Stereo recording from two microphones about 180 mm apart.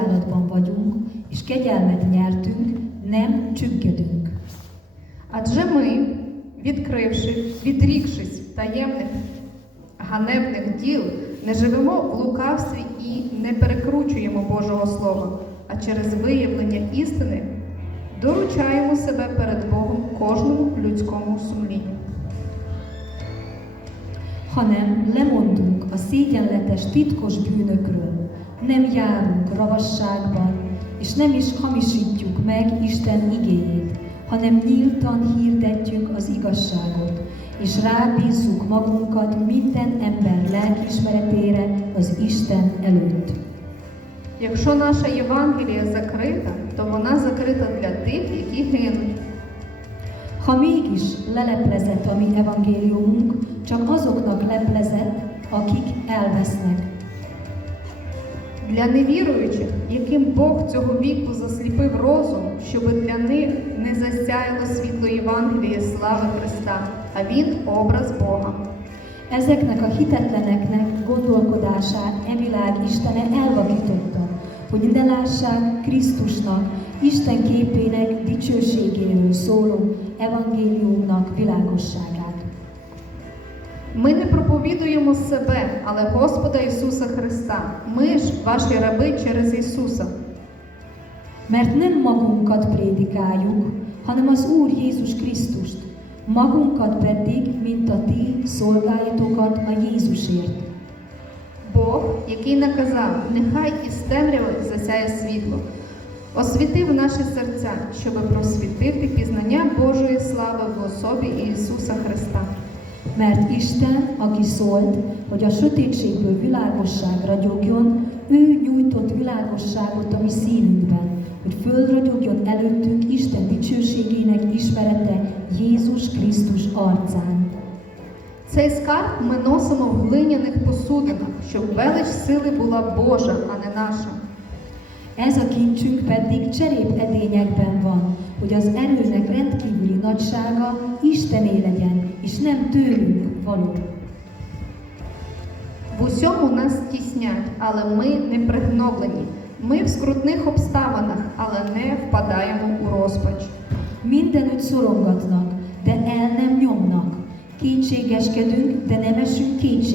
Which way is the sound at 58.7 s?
50° right (ahead or behind).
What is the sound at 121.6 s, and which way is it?
A woman's voice, 45° right (ahead or behind).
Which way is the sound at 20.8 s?
50° right (ahead or behind).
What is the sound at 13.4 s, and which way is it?
A woman's voice, 50° right (ahead or behind).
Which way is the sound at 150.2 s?
45° right (ahead or behind).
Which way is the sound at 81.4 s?
45° right (ahead or behind).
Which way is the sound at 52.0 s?
45° right (ahead or behind).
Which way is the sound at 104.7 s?
50° right (ahead or behind).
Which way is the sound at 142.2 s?
50° right (ahead or behind).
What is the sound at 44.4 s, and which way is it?
A woman's voice, 50° right (ahead or behind).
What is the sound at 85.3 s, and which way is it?
Music, 50° right (ahead or behind).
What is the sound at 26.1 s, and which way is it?
A woman's voice, 50° right (ahead or behind).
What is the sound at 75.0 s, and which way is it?
Music, 45° right (ahead or behind).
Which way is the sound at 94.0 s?
50° right (ahead or behind).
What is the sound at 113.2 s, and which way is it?
A woman's voice, 45° right (ahead or behind).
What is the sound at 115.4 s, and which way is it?
A woman's voice, 45° right (ahead or behind).